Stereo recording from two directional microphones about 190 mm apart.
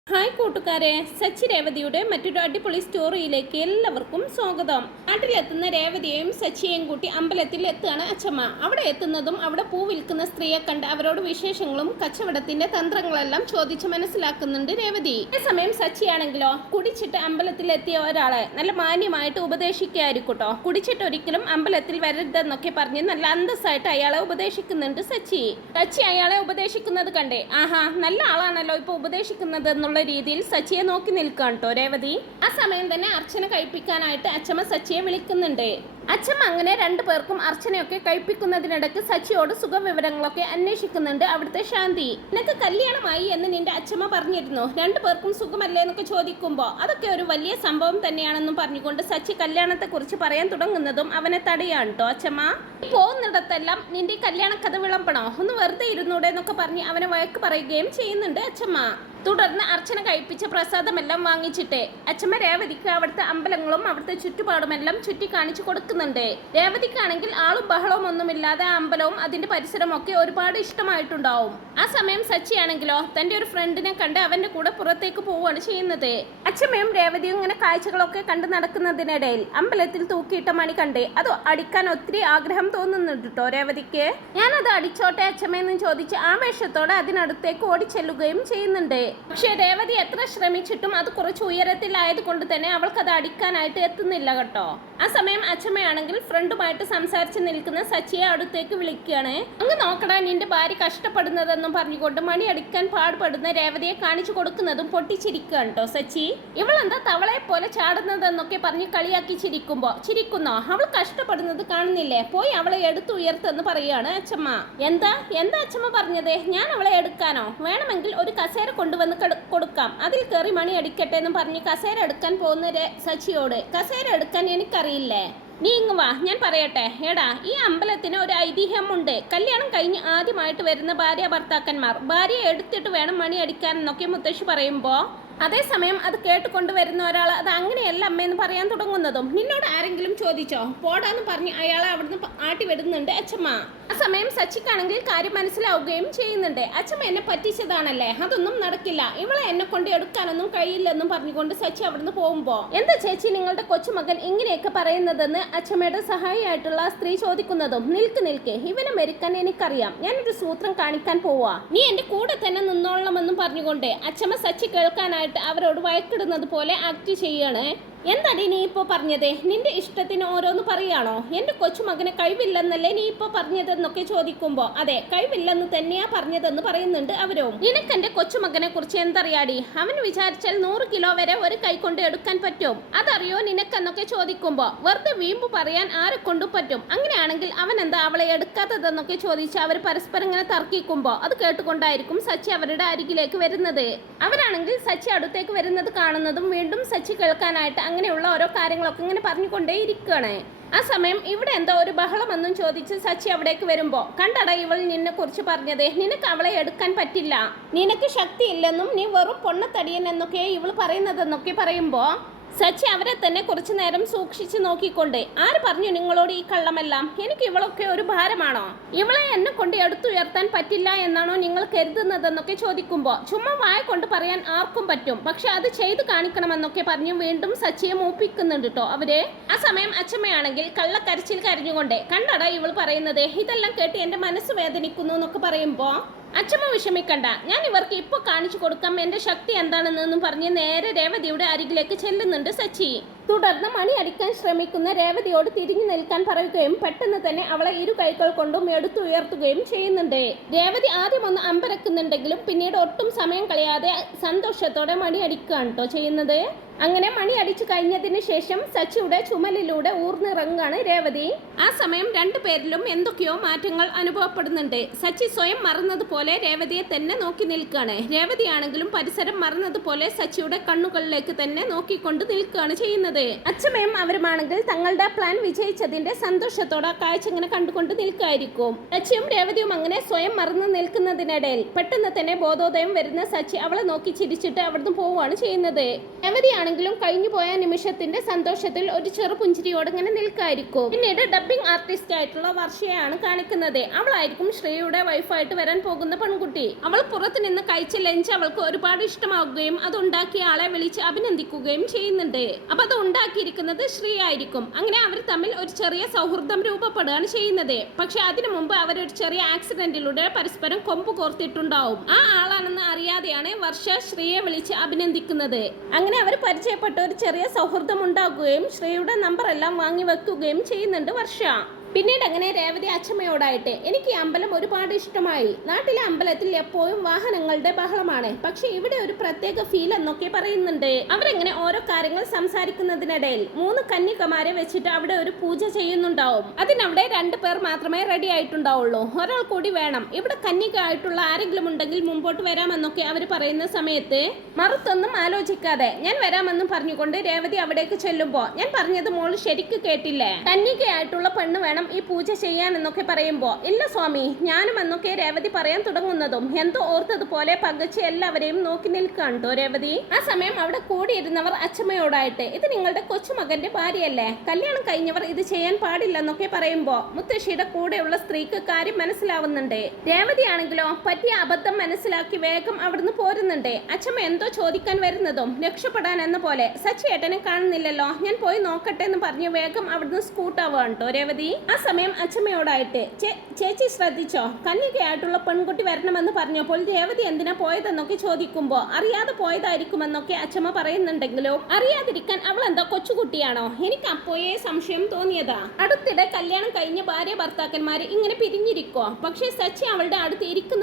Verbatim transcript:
Hi കൂട്ടുകാരെ, സച്ചി രേവതിയുടെ മറ്റൊരു അടിപൊളി സ്റ്റോറിയിലേക്ക് എല്ലാവർക്കും സ്വാഗതം. നാട്ടിലെത്തുന്ന രേവതിയെയും സച്ചിയെയും കൂട്ടി അമ്പലത്തിൽ എത്തുകയാണ് അച്ഛമ്മ. അവിടെ എത്തുന്നതും അവിടെ പൂ വിൽക്കുന്ന സ്ത്രീയെ കണ്ട് അവരോട് വിശേഷങ്ങളും കച്ചവടത്തിന്റെ തന്ത്രങ്ങളെല്ലാം ചോദിച്ച് മനസ്സിലാക്കുന്നുണ്ട് രേവതി. അതേസമയം സച്ചിയാണെങ്കിലോ കുടിച്ചിട്ട് അമ്പലത്തിലെത്തിയ ഒരാളെ നല്ല മാന്യമായിട്ട് ഉപദേശിക്കായിരിക്കട്ടോ. കുടിച്ചിട്ട് ഒരിക്കലും അമ്പലത്തിൽ വരരുതെന്നൊക്കെ പറഞ്ഞ് നല്ല അന്തസ്സായിട്ട് അയാളെ ഉപദേശിക്കുന്നുണ്ട് സച്ചി. സച്ചി അയാളെ ഉപദേശിക്കുന്നത് കണ്ടേ ആഹാ നല്ല ആളാണല്ലോ ഇപ്പൊ ഉപദേശിക്കുന്നത് എന്നുള്ള രീതിയിൽ സച്ചിയെ നോക്കി നിൽക്കാൻ കേട്ടോ രേവതി. ആ സമയം തന്നെ അർച്ചന കഴിപ്പിക്കാനായിട്ട് അച്ഛമ്മ സച്ചിയെ വിളിക്കുന്നുണ്ട്. അച്ഛമ്മ അങ്ങനെ രണ്ടു പേർക്കും അർച്ചനയൊക്കെ കഴിപ്പിക്കുന്നതിനിടയ്ക്ക് സച്ചിയോട് സുഖവിവരങ്ങളൊക്കെ അന്വേഷിക്കുന്നുണ്ട് അവിടുത്തെ ശാന്തി. നിനക്ക് കല്യാണമായി എന്ന് നിന്റെ അച്ഛമ്മ പറഞ്ഞിരുന്നു, രണ്ടു പേർക്കും സുഖമല്ലേ എന്നൊക്കെ ചോദിക്കുമ്പോൾ അതൊക്കെ ഒരു വലിയ സംഭവം തന്നെയാണെന്നും പറഞ്ഞുകൊണ്ട് സച്ചി കല്യാണത്തെ കുറിച്ച് പറയാൻ തുടങ്ങുന്നതും അവനെ തടയാണ് കേട്ടോ അച്ഛമ്മ. പോകുന്നിടത്തെല്ലാം നിന്റെ കല്യാണ കഥ വിളമ്പണോ, ഒന്ന് വെറുതെ ഇരുന്നൂടെ എന്നൊക്കെ പറഞ്ഞ് അവനെ വഴക്ക് പറയുകയും ചെയ്യുന്നുണ്ട് അച്ഛമ്മ. തുടർന്ന് അർച്ചന കഴിപ്പിച്ച പ്രസാദമെല്ലാം വാങ്ങിച്ചിട്ട് അച്ഛമ്മ രേവതിക്ക് അവിടുത്തെ അമ്പലങ്ങളും അവിടുത്തെ ചുറ്റുപാടുമെല്ലാം ചുറ്റി കാണിച്ചു കൊടുക്കുന്നുണ്ട്. രേവതിക്കാണെങ്കിൽ ആളും ബഹളവും ഒന്നുമില്ലാതെ അമ്പലവും അതിന്റെ പരിസരവും ഒക്കെ ഒരുപാട് ഇഷ്ടമായിട്ടുണ്ടാവും. ആ സമയം സച്ചിയാണെങ്കിലോ തന്റെ ഒരു ഫ്രണ്ടിനെ കണ്ട് അവന്റെ കൂടെ പുറത്തേക്ക് പോവുകയാണ് ചെയ്യുന്നത്. അച്ഛമ്മയും രേവതിയും ഇങ്ങനെ കാഴ്ചകളൊക്കെ കണ്ട് നടക്കുന്നതിനിടയിൽ അമ്പലത്തിൽ തൂക്കിയിട്ട മണി കണ്ട് അത് അടിക്കാൻ ഒത്തിരി ആഗ്രഹം തോന്നുന്നുണ്ട് കേട്ടോ രേവതിക്ക്. ഞാനത് അടിച്ചോട്ടെ അച്ഛമ്മയെന്നും ചോദിച്ച് ആവേശത്തോടെ അതിനടുത്തേക്ക് ഓടിച്ചെല്ലുകയും ചെയ്യുന്നുണ്ട്. പക്ഷെ രേവതി എത്ര ശ്രമിച്ചിട്ടും അത് കുറച്ച് ഉയരത്തിലായത് കൊണ്ട് തന്നെ അവൾക്ക് അത് അടിക്കാനായിട്ട് എത്തുന്നില്ല കേട്ടോ. ആ സമയം അച്ഛമ്മയാണെങ്കിൽ ഫ്രണ്ടുമായിട്ട് സംസാരിച്ച് നിൽക്കുന്ന സച്ചിയെ അടുത്തേക്ക് വിളിക്കുകയാണ്. അങ്ങ് നോക്കടാ നിന്റെ ഭാര്യ കഷ്ടപ്പെടുന്നതെന്നും പറഞ്ഞുകൊണ്ട് മണി അടിക്കാൻ പാടുപെടുന്ന രേവതിയെ കാണിച്ചു കൊടുക്കുന്നതും പൊട്ടിച്ചിരിക്കുകയാണ് കേട്ടോ സച്ചി. ഇവളെന്താ തവളെ പോലെ ചാടുന്നതെന്നൊക്കെ പറഞ്ഞ് കളിയാക്കി ചിരിക്കുമ്പോ ചിരിക്കുന്നോ, അവൾ കഷ്ടപ്പെടുന്നത് കാണുന്നില്ലേ, പോയി അവളെ എടുത്ത് ഉയർത്തെന്ന് പറയുകയാണ് അച്ഛമ്മ. എന്താ എന്താ അച്ഛമ്മ പറഞ്ഞത്, ഞാൻ അവളെ എടുക്കാനോ, വേണമെങ്കിൽ ഒരു കസേര കൊണ്ടുവന്ന് കൊടുക്കാം, അതിൽ കയറി മണി അടിക്കട്ടെ എന്ന് പറഞ്ഞ് കസേര എടുക്കാൻ പോകുന്ന സച്ചിയോട് കസേര എടുക്കാൻ എനിക്കറിയില്ലേ, നീ ഇങ്ങ് വാ ഞാൻ പറയട്ടെ. എടാ ഈ അമ്പലത്തിന് ഒരു ഐതിഹ്യമുണ്ട്, കല്യാണം കഴിഞ്ഞ് ആദ്യമായിട്ട് വരുന്ന ഭാര്യ ഭർത്താക്കന്മാർ ഭാര്യയെ എടുത്തിട്ട് വേണം മണി അടിക്കാൻ എന്നൊക്കെ മുത്തശ്ശി പറയുമ്പോ അതേസമയം അത് കേട്ടുകൊണ്ട് വരുന്ന ഒരാൾ അത് അങ്ങനെയല്ല അമ്മയെന്ന് പറയാൻ തുടങ്ങുന്നതും നിന്നോട് ആരെങ്കിലും ചോദിച്ചോ പോടാന്ന് പറഞ്ഞ് അയാളെ അവിടുന്ന് ആട്ടി വിടുന്നുണ്ട് അച്ഛമ്മ. ആ സമയം സച്ചിക്കാണെങ്കിൽ കാര്യം മനസ്സിലാവുകയും ചെയ്യുന്നുണ്ട്. അച്ഛമ്മ എന്നെ പറ്റിച്ചതാണല്ലേ, അതൊന്നും നടക്കില്ല, ഇവളെ എന്നെ കൊണ്ട് എടുക്കാനൊന്നും കഴിയില്ലെന്നും പറഞ്ഞുകൊണ്ട് സച്ചി അവിടുന്ന് പോകുമ്പോ എന്താ ചേച്ചി നിങ്ങളുടെ കൊച്ചുമകൻ ഇങ്ങനെയൊക്കെ പറയുന്നതെന്ന് അച്ഛമ്മയുടെ സഹായിയായിട്ടുള്ള സ്ത്രീ ചോദിക്കുന്നതും നിൽക്ക് നിൽക്ക് ഇവനെ മെരുക്കാൻ എനിക്കറിയാം, ഞാനൊരു സൂത്രം കാണിക്കാൻ പോവാ, നീ എന്റെ കൂടെ തന്നെ നിന്നോളണമെന്നും പറഞ്ഞുകൊണ്ട് അച്ഛമ്മ സച്ചി കേൾക്കാനായിട്ട് അവരോട് വഴക്കിടുന്നത് പോലെ ആക്ട് ചെയ്യാണ്. എന്താടി നീ ഇപ്പൊ പറഞ്ഞത്, നിന്റെ ഇഷ്ടത്തിന് ഓരോന്ന് പറയാണോ, എന്റെ കൊച്ചുമകന് കഴിവില്ലെന്നല്ലേ നീ ഇപ്പൊ പറഞ്ഞതെന്നൊക്കെ ചോദിക്കുമ്പോ അതെ കഴിവില്ലെന്ന് തന്നെയാ പറഞ്ഞതെന്ന് പറയുന്നുണ്ട് അവരും. നിനക്ക് എന്റെ കൊച്ചുമകനെ കുറിച്ച് എന്തറിയാടി, അവൻ വിചാരിച്ചാൽ നൂറ് കിലോ വരെ ഒരു കൈ കൊണ്ട് എടുക്കാൻ പറ്റും, അതറിയോ നിനക്കെന്നൊക്കെ ചോദിക്കുമ്പോ വെറുതെ വീമ്പ് പറയാൻ ആരെ കൊണ്ടും പറ്റും, അങ്ങനെയാണെങ്കിൽ അവൻ എന്താ അവളെ എടുക്കാത്തതെന്നൊക്കെ ചോദിച്ച് അവർ പരസ്പരം ഇങ്ങനെ തർക്കിക്കുമ്പോ അത് കേട്ടുകൊണ്ടായിരിക്കും സച്ചി അവരുടെ അരികിലേക്ക് വരുന്നത്. അവരാണെങ്കിൽ സച്ചി അടുത്തേക്ക് വരുന്നത് കാണുന്നതും വീണ്ടും സച്ചി കേൾക്കാനായിട്ട് അങ്ങനെയുള്ള ഓരോ കാര്യങ്ങളൊക്കെ ഇങ്ങനെ പറഞ്ഞുകൊണ്ടേ ഇരിക്കുകയാണ്. ആ സമയം ഇവിടെ എന്താ ഒരു ബഹളമെന്നും ചോദിച്ച് സച്ചി അവിടേക്ക് വരുമ്പോ കണ്ടട ഇവൾ നിന്നെ കുറിച്ച് പറഞ്ഞത്, നിനക്ക് അവളെ എടുക്കാൻ പറ്റില്ല, നിനക്ക് ശക്തി ഇല്ലെന്നും നീ വെറും പൊണ്ണത്തടിയൻ എന്നൊക്കെ ഇവൾ പറയുന്നതെന്നൊക്കെ പറയുമ്പോ സച്ചി അവരെ തന്നെ കുറച്ചു നേരം സൂക്ഷിച്ച് നോക്കിക്കൊണ്ട് ആര് പറഞ്ഞു നിങ്ങളോട് ഈ കള്ളമെല്ലാം, എനിക്ക് ഇവളൊക്കെ ഒരു ഭാരമാണോ, ഇവളെ എന്നെ കൊണ്ട് എടുത്തുയർത്താൻ പറ്റില്ല എന്നാണോ നിങ്ങൾ കരുതുന്നതെന്നൊക്കെ ചോദിക്കുമ്പോൾ ചുമ്മാ വായ കൊണ്ട് പറയാൻ ആർക്കും പറ്റും, പക്ഷെ അത് ചെയ്ത് കാണിക്കണമെന്നൊക്കെ പറഞ്ഞു വീണ്ടും സച്ചിയെ മൂപ്പിക്കുന്നുണ്ട് കേട്ടോ അവര്. ആ സമയം അച്ഛമ്മയാണെങ്കിൽ കള്ളക്കരച്ചിൽ കരഞ്ഞുകൊണ്ട് കണ്ടട ഇവൾ പറയുന്നത്, ഇതെല്ലാം കേട്ട് എൻ്റെ മനസ്സ് വേദനിക്കുന്നു എന്നൊക്കെ പറയുമ്പോൾ അച്ഛമ്മ വിഷമിക്കണ്ട, ഞാൻ ഇവർക്ക് ഇപ്പോൾ കാണിച്ചു കൊടുക്കാം എൻ്റെ ശക്തി എന്താണെന്നും പറഞ്ഞ് നേരെ രേവതിയുടെ അരികിലേക്ക് ചെല്ലുന്നുണ്ട് സച്ചി. തുടർന്ന് മണി അടിക്കാൻ ശ്രമിക്കുന്ന രേവതിയോട് തിരിഞ്ഞു നിൽക്കാൻ പറയുകയും പെട്ടെന്ന് തന്നെ അവളെ ഇരു കൈകൾ കൊണ്ടും എടുത്തുയർത്തുകയും ചെയ്യുന്നുണ്ട്. രേവതി ആദ്യം ഒന്ന് അമ്പരക്കുന്നുണ്ടെങ്കിലും പിന്നീട് ഒട്ടും സമയം കളയാതെ സന്തോഷത്തോടെ മണി അടിക്കുകയാണ് കേട്ടോ ചെയ്യുന്നത്. അങ്ങനെ മണി അടിച്ചു കഴിഞ്ഞതിന് ശേഷം സച്ചിയുടെ ചുമലിലൂടെ ഊർന്നിറങ്ങാണ് രേവതി. ആ സമയം രണ്ടു പേരിലും എന്തൊക്കെയോ മാറ്റങ്ങൾ അനുഭവപ്പെടുന്നുണ്ട്. സച്ചി സ്വയം മറന്നതുപോലെ രേവതിയെ തന്നെ നോക്കി നിൽക്കുകയാണ്. രേവതിയാണെങ്കിലും പരിസരം മറന്നതുപോലെ സച്ചിയുടെ കണ്ണുകളിലേക്ക് തന്നെ നോക്കിക്കൊണ്ട് നിൽക്കുകയാണ് ചെയ്യുന്നത്. അച്ഛമ്മയും അവരുമാണെങ്കിൽ തങ്ങളുടെ പ്ലാൻ വിജയിച്ചതിന്റെ സന്തോഷത്തോടെ കാഴ്ച ഇങ്ങനെ കണ്ടുകൊണ്ട് നിൽക്കായിരിക്കും. സച്ചിയും രേവതിയും അങ്ങനെ സ്വയം മറന്നു നിൽക്കുന്നതിനിടയിൽ പെട്ടെന്ന് തന്നെ ബോധോദയം വരുന്ന സച്ചി അവളെ നോക്കി ചിരിച്ചിട്ട് അവിടുന്ന് പോവുകയാണ് ചെയ്യുന്നത്. രേവതിയാണെങ്കിലും കഴിഞ്ഞു പോയ നിമിഷത്തിന്റെ സന്തോഷത്തിൽ ഒരു ചെറു പുഞ്ചിരിയോടെ ഇങ്ങനെ നിൽക്കായിരിക്കും. പിന്നീട് ഡബ്ബിംഗ് ആർട്ടിസ്റ്റ് ആയിട്ടുള്ള വർഷയാണ് കാണിക്കുന്നത്. അവളായിരിക്കും ശ്രീയുടെ വൈഫായിട്ട് വരാൻ പോകുന്ന പെൺകുട്ടി. അവൾ പുറത്തു നിന്ന് കഴിച്ച ലഞ്ച് അവൾക്ക് ഒരുപാട് ഇഷ്ടമാവുകയും അത് ഉണ്ടാക്കിയ ആളെ വിളിച്ച് അഭിനന്ദിക്കുകയും ചെയ്യുന്നുണ്ട്. അപ്പൊ അത് ഉണ്ടാക്കിയിരിക്കുന്നത് ശ്രീ ആയിരിക്കും. അങ്ങനെ അവർ തമ്മിൽ ഒരു ചെറിയ സൗഹൃദം രൂപപ്പെടുകയാണ് ചെയ്യുന്നത്. പക്ഷെ അതിനു മുമ്പ് അവരൊരു ചെറിയ ആക്സിഡന്റിലൂടെ പരസ്പരം കൊമ്പ് കോർത്തിട്ടുണ്ടാവും. ആ ആളാണെന്ന് അറിയാതെയാണ് വർഷ ശ്രീയെ വിളിച്ച് അഭിനന്ദിക്കുന്നത്. അങ്ങനെ അവർ പരിചയപ്പെട്ട ഒരു ചെറിയ സൗഹൃദം ഉണ്ടാക്കുകയും ശ്രീയുടെ നമ്പർ എല്ലാം വാങ്ങി വെക്കുകയും ചെയ്യുന്നുണ്ട് വർഷ. പിന്നീട് അങ്ങനെ രേവതി അച്ഛമ്മയോടായിട്ട് എനിക്ക് ഈ അമ്പലം ഒരുപാട് ഇഷ്ടമായി. നാട്ടിലെ അമ്പലത്തിൽ എപ്പോഴും വാഹനങ്ങളുടെ ബഹളമാണ്, പക്ഷെ ഇവിടെ ഒരു പ്രത്യേക ഫീൽ എന്നൊക്കെ പറയുന്നുണ്ട്. അവരെങ്ങനെ ഓരോ കാര്യങ്ങൾ സംസാരിക്കുന്നതിനിടയിൽ മൂന്ന് കന്യകമാരെ വെച്ചിട്ട് അവിടെ ഒരു പൂജ ചെയ്യുന്നുണ്ടാവും. അതിനവിടെ രണ്ടു പേർ മാത്രമേ റെഡി ആയിട്ടുണ്ടാവുള്ളൂ, ഒരാൾ കൂടി വേണം. ഇവിടെ കന്യക ആയിട്ടുള്ള ആരെങ്കിലും ഉണ്ടെങ്കിൽ മുമ്പോട്ട് വരാമെന്നൊക്കെ അവർ പറയുന്ന സമയത്ത് മറുത്തൊന്നും ആലോചിക്കാതെ ഞാൻ വരാമെന്നും പറഞ്ഞുകൊണ്ട് രേവതി അവിടേക്ക് ചെല്ലുമ്പോ ഞാൻ പറഞ്ഞത് മോള് ശരിക്ക് കേട്ടില്ലേ, കന്യകയായിട്ടുള്ള പെണ്ണ് വേണം ഈ പൂജ ചെയ്യാൻ എന്നൊക്കെ പറയുമ്പോ ഇല്ല സ്വാമി ഞാനും എന്നൊക്കെ രേവതി പറയാൻ തുടങ്ങുന്നതും എന്തോ ഓർത്തതുപോലെ പകച്ച് എല്ലാവരെയും നോക്കി നിൽക്കാണ്ടോ രേവതി. ആ സമയം അവിടെ കൂടിയിരുന്നവർ അച്ഛമ്മയോടായിട്ട് ഇത് നിങ്ങളുടെ കൊച്ചുമകന്റെ ഭാര്യയല്ലേ, കല്യാണം കഴിഞ്ഞവർ ഇത് ചെയ്യാൻ പാടില്ലെന്നൊക്കെ പറയുമ്പോ മുത്തശ്ശിയുടെ കൂടെയുള്ള സ്ത്രീക്ക് കാര്യം മനസ്സിലാവുന്നുണ്ട്. രേവതി ആണെങ്കിലോ പറ്റിയ അബദ്ധം മനസ്സിലാക്കി വേഗം അവിടുന്ന് പോരുന്നുണ്ട്. അച്ഛമ്മ എന്തോ ചോദിക്കാൻ വരുന്നതും രക്ഷപ്പെടാൻ എന്ന പോലെ സച്ചി ഏട്ടനെ കാണുന്നില്ലല്ലോ ഞാൻ പോയി നോക്കട്ടെ എന്ന് പറഞ്ഞു വേഗം അവിടുന്ന് സ്കൂട്ടാവുകയാണ്ടോ രേവതി. ആ സമയം അച്ഛമ്മയോടായിട്ട് ചേച്ചി ശ്രദ്ധിച്ചോ, കന്യകയായിട്ടുള്ള പെൺകുട്ടി വരണമെന്ന് പറഞ്ഞപ്പോൾ രേവതി എന്തിനാ പോയതെന്നൊക്കെ ചോദിക്കുമ്പോ അറിയാതെ പോയതായിരിക്കുമെന്നൊക്കെ അച്ഛമ്മ പറയുന്നുണ്ടെങ്കിലും അറിയാതിരിക്കാൻ അവൾ എന്താ കൊച്ചുകുട്ടിയാണോ, എനിക്ക് അപ്പോഴേ സംശയം തോന്നിയതാ. അടുത്തിടെ കല്യാണം കഴിഞ്ഞ ഭാര്യ ഭർത്താക്കന്മാര് ഇങ്ങനെ പിരിഞ്ഞിരിക്കോ, പക്ഷെ സച്ചി അവളുടെ അടുത്ത് ഇരിക്കുന്ന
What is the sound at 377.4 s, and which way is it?
A woman's voice, 25° right (ahead or behind).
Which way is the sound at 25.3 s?
5° left (ahead or behind).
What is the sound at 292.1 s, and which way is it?
A woman's voice, 35° right (ahead or behind).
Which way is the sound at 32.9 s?
40° right (ahead or behind).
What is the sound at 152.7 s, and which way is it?
A woman's voice, 15° right (ahead or behind).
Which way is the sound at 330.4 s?
30° right (ahead or behind).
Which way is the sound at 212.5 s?
25° right (ahead or behind).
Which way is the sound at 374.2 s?
10° right (ahead or behind).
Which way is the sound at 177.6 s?
20° right (ahead or behind).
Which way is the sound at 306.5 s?
20° right (ahead or behind).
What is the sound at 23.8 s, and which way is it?
A woman's voice, 20° right (ahead or behind).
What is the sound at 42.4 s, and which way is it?
A woman's voice, 30° right (ahead or behind).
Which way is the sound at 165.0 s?
25° right (ahead or behind).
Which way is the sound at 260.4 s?
15° right (ahead or behind).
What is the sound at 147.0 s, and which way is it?
A woman's voice, 40° right (ahead or behind).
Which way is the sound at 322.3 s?
40° right (ahead or behind).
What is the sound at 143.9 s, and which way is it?
A woman's voice, 15° right (ahead or behind).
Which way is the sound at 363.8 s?
10° right (ahead or behind).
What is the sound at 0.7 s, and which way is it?
A woman's voice, 25° right (ahead or behind).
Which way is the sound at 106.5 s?
20° right (ahead or behind).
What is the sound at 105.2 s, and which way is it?
A woman's voice, 35° right (ahead or behind).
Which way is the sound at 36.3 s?
20° right (ahead or behind).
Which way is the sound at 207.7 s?
30° right (ahead or behind).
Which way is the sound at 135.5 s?
15° right (ahead or behind).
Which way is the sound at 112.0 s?
35° right (ahead or behind).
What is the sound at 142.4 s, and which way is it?
A woman's voice, 40° right (ahead or behind).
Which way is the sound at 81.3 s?
10° right (ahead or behind).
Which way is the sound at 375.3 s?
25° right (ahead or behind).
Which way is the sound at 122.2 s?
45° right (ahead or behind).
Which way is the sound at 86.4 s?
25° right (ahead or behind).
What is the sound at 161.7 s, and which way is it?
A woman's voice, 30° right (ahead or behind).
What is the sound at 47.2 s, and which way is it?
A woman's voice, 30° right (ahead or behind).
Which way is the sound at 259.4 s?
20° right (ahead or behind).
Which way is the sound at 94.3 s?
25° right (ahead or behind).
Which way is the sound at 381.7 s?
20° right (ahead or behind).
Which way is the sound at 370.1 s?
15° right (ahead or behind).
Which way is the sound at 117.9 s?
30° right (ahead or behind).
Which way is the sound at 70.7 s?
20° right (ahead or behind).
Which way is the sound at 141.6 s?
40° right (ahead or behind).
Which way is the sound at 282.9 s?
25° right (ahead or behind).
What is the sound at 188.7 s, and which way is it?
A woman's voice, 15° right (ahead or behind).